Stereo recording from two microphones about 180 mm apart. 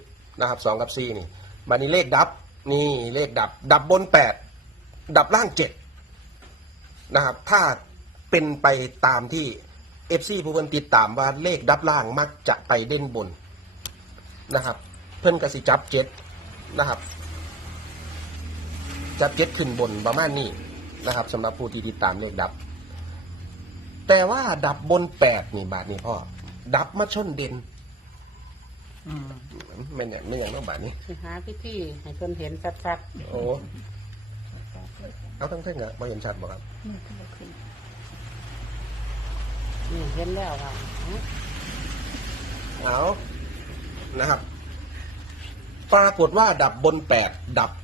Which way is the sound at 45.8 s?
30° right (ahead or behind).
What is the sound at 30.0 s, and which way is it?
Speech, 30° right (ahead or behind).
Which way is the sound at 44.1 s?
35° right (ahead or behind).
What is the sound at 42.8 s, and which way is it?
Speech, 30° right (ahead or behind).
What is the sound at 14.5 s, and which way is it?
Speech, 20° right (ahead or behind).